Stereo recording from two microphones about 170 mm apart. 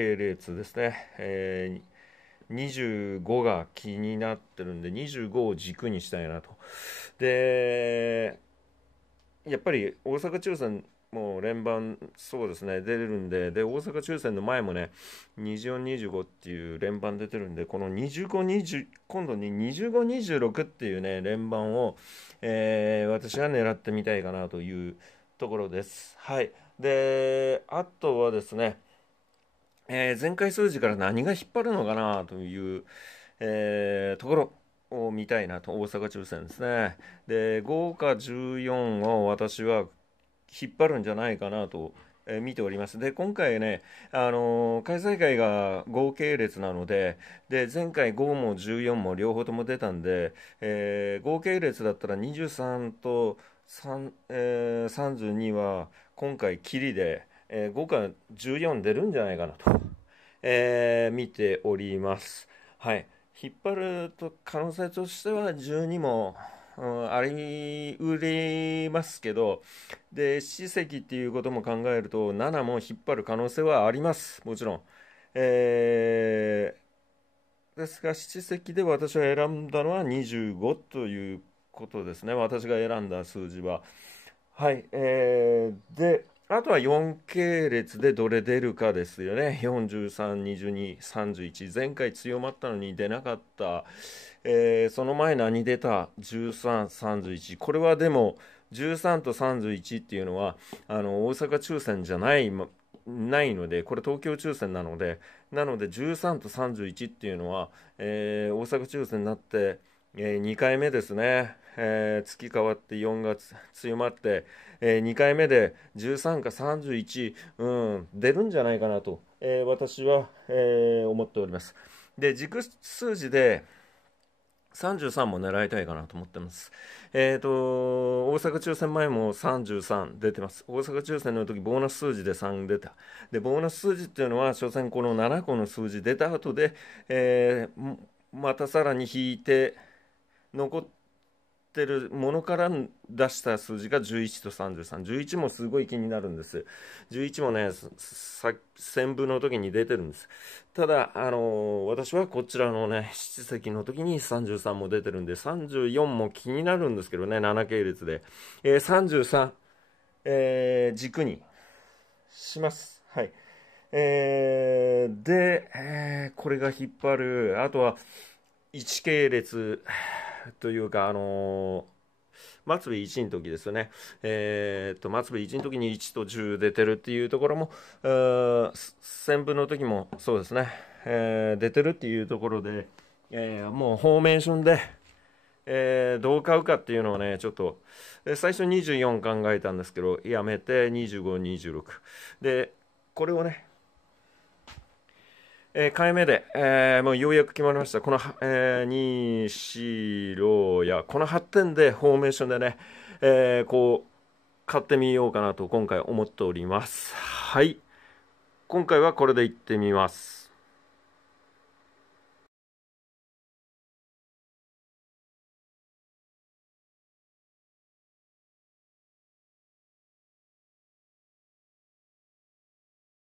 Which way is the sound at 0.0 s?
Centre (ahead or behind).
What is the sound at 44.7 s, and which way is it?
Speech, 5° right (ahead or behind).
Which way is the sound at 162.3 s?
25° right (ahead or behind).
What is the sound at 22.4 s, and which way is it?
Speech, centre (ahead or behind).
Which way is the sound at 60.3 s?
Centre (ahead or behind).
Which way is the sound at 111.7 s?
Centre (ahead or behind).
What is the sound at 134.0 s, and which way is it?
Speech, centre (ahead or behind).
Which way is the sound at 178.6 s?
Centre (ahead or behind).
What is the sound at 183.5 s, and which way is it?
Speech, 50° left (ahead or behind).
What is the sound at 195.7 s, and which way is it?
Speech, 15° left (ahead or behind).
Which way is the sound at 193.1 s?
20° left (ahead or behind).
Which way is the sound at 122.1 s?
5° right (ahead or behind).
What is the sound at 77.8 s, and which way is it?
Speech, centre (ahead or behind).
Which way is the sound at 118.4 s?
25° right (ahead or behind).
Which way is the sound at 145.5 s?
15° right (ahead or behind).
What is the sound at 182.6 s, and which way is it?
Speech, 15° left (ahead or behind).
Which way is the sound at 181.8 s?
20° right (ahead or behind).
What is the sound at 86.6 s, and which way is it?
Speech, 5° right (ahead or behind).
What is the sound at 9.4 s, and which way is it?
Speech, centre (ahead or behind).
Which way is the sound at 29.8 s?
Centre (ahead or behind).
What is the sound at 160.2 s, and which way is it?
Speech, 10° left (ahead or behind).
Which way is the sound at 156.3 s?
10° left (ahead or behind).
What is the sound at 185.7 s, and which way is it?
Speech, 5° left (ahead or behind).